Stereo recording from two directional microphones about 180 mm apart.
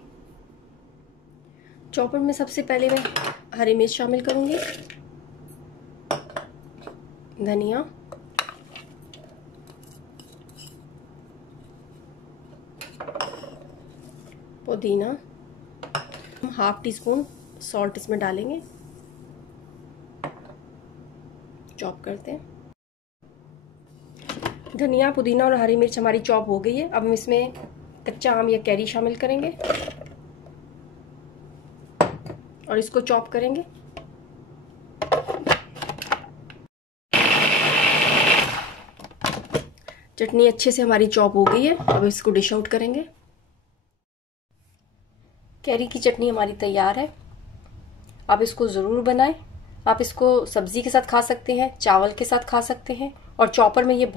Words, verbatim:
Chopper में सबसे पहले मैं हरी मिर्च शामिल करूँगी, धनिया, पुदीना, हाफ टी स्पून सॉल्ट इसमें डालेंगे, चॉप करते हैं। धनिया, पुदीना और हरी मिर्च हमारी चॉप हो गई है। अब हम इसमें कच्चा आम या कैरी शामिल करेंगे और इसको चॉप करेंगे। चटनी अच्छे से हमारी चॉप हो गई है। अब इसको डिश आउट करेंगे। कैरी की चटनी हमारी तैयार है। आप इसको ज़रूर बनाएं। आप इसको सब्जी के साथ खा सकते हैं, चावल के साथ खा सकते हैं और चॉपर में ये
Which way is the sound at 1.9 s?
55° left (ahead or behind).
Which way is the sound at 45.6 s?
20° left (ahead or behind).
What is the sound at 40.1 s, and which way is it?
Speech, 55° left (ahead or behind).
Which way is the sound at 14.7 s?
45° left (ahead or behind).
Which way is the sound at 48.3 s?
25° left (ahead or behind).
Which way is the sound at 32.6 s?
50° left (ahead or behind).